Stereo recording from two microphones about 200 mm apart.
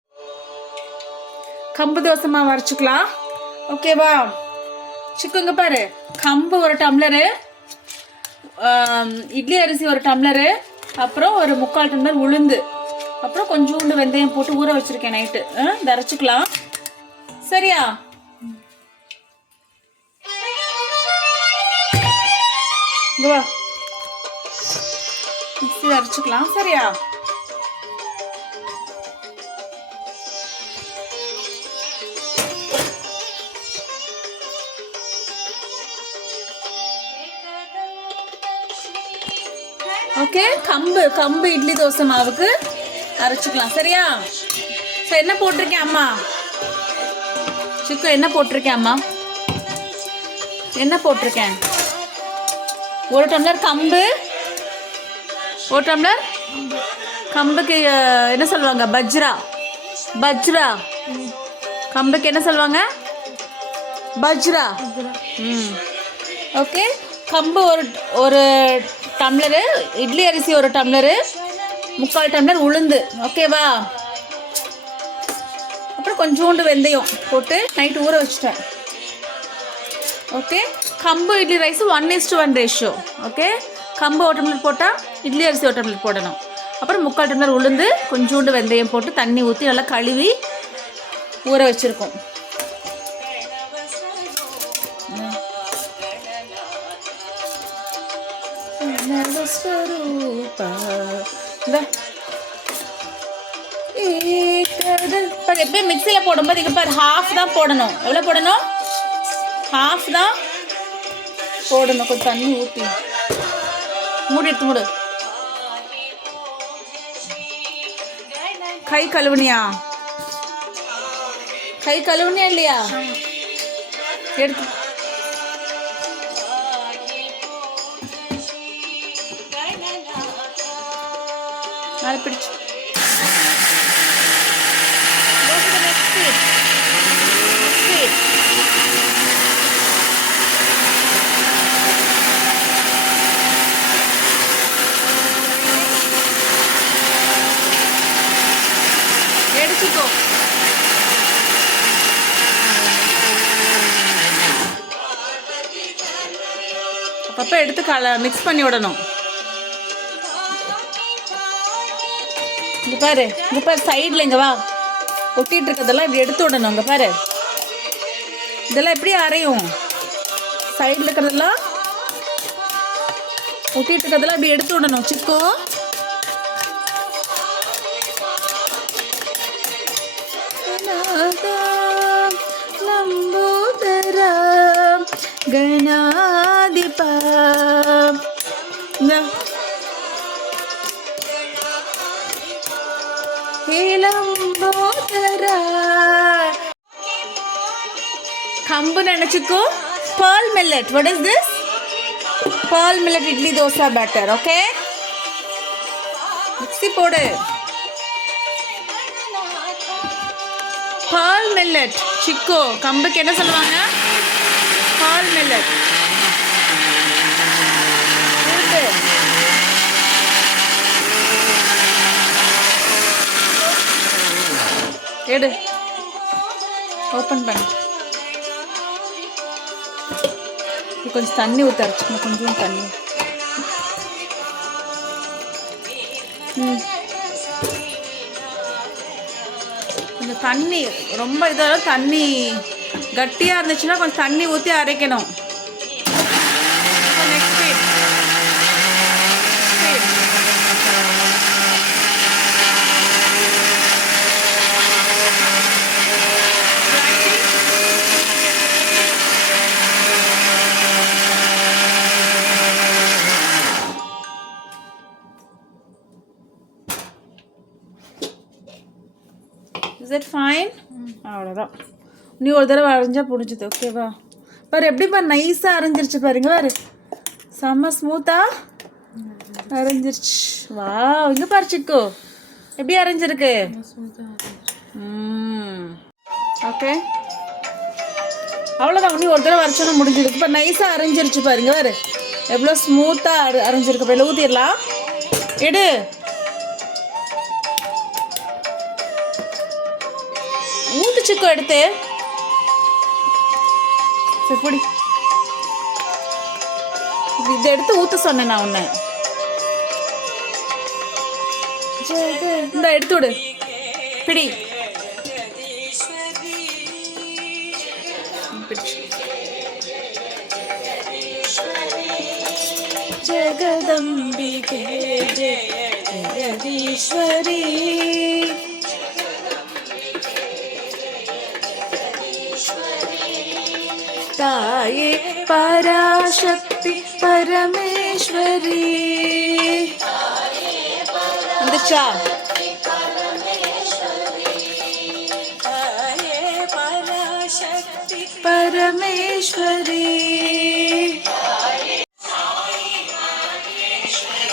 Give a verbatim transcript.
கம்பு தோசைமா வரைச்சிக்கலாம். ஓகேவா? சிக்கங்க பாரு, கம்பு ஒரு டம்ளரு, இட்லி அரிசி ஒரு டம்ளரு, அப்புறம் ஒரு முக்கால் டம்ளர் உளுந்து, அப்புறம் கொஞ்சோண்டு வெந்தயம் போட்டு ஊற வச்சிருக்கேன் நைட்டு. அரைச்சிக்கலாம். சரியா? மிக்ஸி அரைச்சிக்கலாம். சரியா? ஓகே, கம்பு கம்பு இட்லி தோசை மாவுக்கு அரைச்சிக்கலாம். சரியா? ஸோ என்ன போட்டிருக்கேன் அம்மா? சிக்கு என்ன போட்டிருக்கேன் அம்மா? என்ன போட்டிருக்கேன்? ஒரு டம்ளர் கம்பு, ஒரு டம்ளர் கம்புக்கு என்ன சொல்லுவாங்க? பஜ்ரா. பஜ்ரா கம்புக்கு என்ன சொல்லுவாங்க? பஜ்ரா. ம் ஓகே. கம்பு ஒரு ஒரு டம்ளரு, இட்லி அரிசி ஒரு டம்ளரு, முக்கால் டம்ளர் உளுந்து. ஓகேவா? அப்புறம் கொஞ்சோண்டு வெந்தயம் போட்டு நைட்டு ஊற வச்சுட்டேன். ஓகே. கம்பு idli rice one is to one ratio. Okay. கம்பு ஒரு டம்ளர் போட்டால் இட்லி அரிசி ஒரு டம்ளர் போடணும். அப்புறம் முக்கால் டம்ளர் உளுந்து, கொஞ்சோண்டு வெந்தயம் போட்டு தண்ணி ஊற்றி நல்லா கழுவி ஊற வச்சுருக்கோம். எப்பயும் மிக்சியில் போடும்போது இங்கே பாரு, ஹாஃப் தான் போடணும். எவ்வளோ போடணும்? ஹாஃப் தான் போடணும். கொஞ்சம் தண்ணி ஊற்றி மூடி எடுத்து மூடு. கை கழுவுனியா? கை கழுவுனியா இல்லையா? எடுத்து மேலே பிடிச்சு எடுத்துக்கோ. அப்பப்போ எடுத்து கல மிக்ஸ் பண்ணி விடணும். இங்கே பாரு, இங்கே பாரு சைடில் இங்கே வா, ஒட்டிகிட்டு இருக்கிறதெல்லாம் இப்படி எடுத்து விடணும். இங்கே பாரு, இதெல்லாம் எப்படி அரையும்? சைடில் இருக்கிறதெல்லாம் ஒட்டிகிட்டு இருக்கிறதெல்லாம் இப்படி எடுத்து விடணும். Chicco Lambodara கணாதிப Kambu Nanachuku, pearl millet. What is this? Pearl millet idli dosa batter. Okay? Mixi podu. Pearl millet. Chikku. Kambu ku enna solvanga? Pearl millet. எடு ஓபன் பண்ணு கொஞ்சம் தண்ணி ஊத்தி அரைச்சுக்கணும் கொஞ்சம் தண்ணி ம் இந்த தண்ணி ரொம்ப இதோட தண்ணி கட்டியா இருந்துச்சுன்னா கொஞ்சம் தண்ணி ஊத்தி அரைக்கணும் Is it fine? அவ்வளவுதான் நீ ஒரு தடவை அரைஞ்சா புடிச்சது ஓகேவா பாரு எப்படி பாரு நைஸா அரைஞ்சிருச்சு பாருங்க பாரு செம்ம ஸ்மூத்தா அரைஞ்சிருச்சு வாவ் இங்க பாரு சிக்கு எப்படி அரைஞ்சிருக்கு ம் ஓகே அவ்வளவுதான் நீ ஒரு தடவை அரைச்சா முடிஞ்சது இப்ப நைஸா அரைஞ்சிருச்சு பாருங்க பாரு எவ்வளவு ஸ்மூத்தா அரைஞ்சிருக்கு போய் ஊத்திடலாம் எடு ஊத்து சிக்கு எடுத்து சரி புடி இதை எடுத்து ஊத்த சொன்னேன் நான் உன்னை இந்த எடுத்து விடு பிடி ஜெகதம்பிகே ஜெகதீஸ்வரி ताये पराशक्ति परमेश्वरी अंदचा ताये पराशक्ति परमेश्वरी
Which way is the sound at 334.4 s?
5° left (ahead or behind).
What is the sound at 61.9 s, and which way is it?
A woman's voice, 10° left (ahead or behind).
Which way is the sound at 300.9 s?
Centre (ahead or behind).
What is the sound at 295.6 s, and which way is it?
Speech, centre (ahead or behind).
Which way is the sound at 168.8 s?
10° right (ahead or behind).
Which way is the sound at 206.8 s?
Centre (ahead or behind).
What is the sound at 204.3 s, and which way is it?
A woman's voice, 5° right (ahead or behind).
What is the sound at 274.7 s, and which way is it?
Speech, 15° right (ahead or behind).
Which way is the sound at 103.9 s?
15° right (ahead or behind).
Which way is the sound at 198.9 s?
10° right (ahead or behind).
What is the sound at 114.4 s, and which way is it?
A woman's voice, centre (ahead or behind).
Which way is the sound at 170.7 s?
20° right (ahead or behind).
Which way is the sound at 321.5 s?
10° right (ahead or behind).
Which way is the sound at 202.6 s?
5° right (ahead or behind).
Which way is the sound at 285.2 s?
10° right (ahead or behind).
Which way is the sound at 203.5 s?
20° right (ahead or behind).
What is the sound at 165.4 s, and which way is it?
Speech, 20° right (ahead or behind).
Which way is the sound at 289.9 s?
15° right (ahead or behind).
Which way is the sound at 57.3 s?
10° left (ahead or behind).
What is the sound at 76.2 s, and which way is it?
Speech, 10° right (ahead or behind).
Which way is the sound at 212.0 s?
30° right (ahead or behind).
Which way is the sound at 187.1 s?
35° right (ahead or behind).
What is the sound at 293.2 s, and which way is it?
Speech, 15° right (ahead or behind).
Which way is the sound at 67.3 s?
Centre (ahead or behind).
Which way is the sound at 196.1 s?
10° right (ahead or behind).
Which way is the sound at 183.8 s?
15° right (ahead or behind).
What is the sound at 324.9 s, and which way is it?
Music, 10° right (ahead or behind).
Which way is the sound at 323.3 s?
5° right (ahead or behind).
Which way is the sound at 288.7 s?
5° right (ahead or behind).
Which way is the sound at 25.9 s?
5° left (ahead or behind).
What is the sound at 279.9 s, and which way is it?
Speech, 20° right (ahead or behind).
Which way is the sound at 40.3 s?
10° right (ahead or behind).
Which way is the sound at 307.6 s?
15° right (ahead or behind).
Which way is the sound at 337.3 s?
5° left (ahead or behind).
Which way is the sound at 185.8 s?
90° right.